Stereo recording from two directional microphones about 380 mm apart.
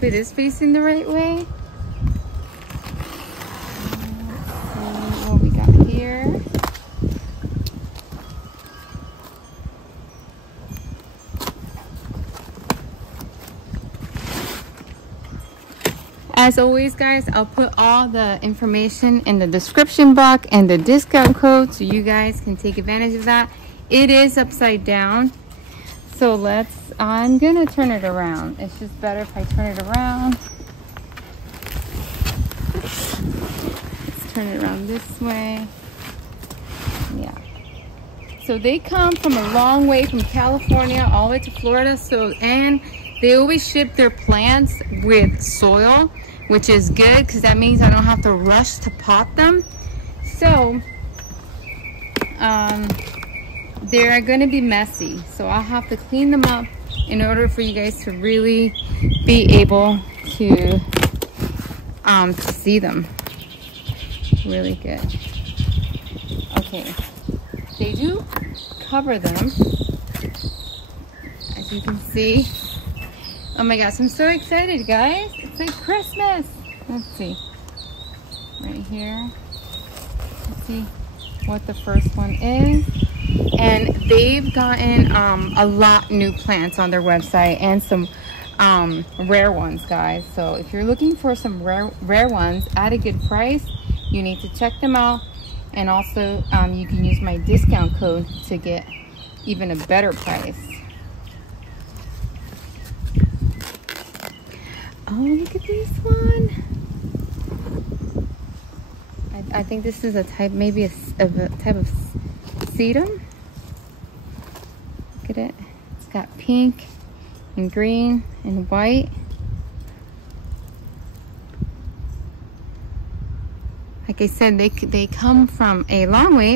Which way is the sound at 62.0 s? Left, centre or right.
Right.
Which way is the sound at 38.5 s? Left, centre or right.
Centre.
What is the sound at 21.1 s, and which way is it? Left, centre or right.
A woman's voice, centre.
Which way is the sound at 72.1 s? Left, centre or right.
Right.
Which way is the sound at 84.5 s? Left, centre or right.
Right.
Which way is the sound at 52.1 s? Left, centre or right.
Right.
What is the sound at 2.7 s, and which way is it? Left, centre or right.
Vehicle, centre.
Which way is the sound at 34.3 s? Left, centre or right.
Centre.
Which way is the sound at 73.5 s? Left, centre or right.
Right.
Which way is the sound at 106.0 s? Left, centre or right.
Right.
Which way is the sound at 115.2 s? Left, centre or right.
Right.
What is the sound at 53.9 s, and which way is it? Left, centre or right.
Speech, right.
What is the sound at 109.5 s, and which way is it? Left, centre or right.
A woman's voice, right.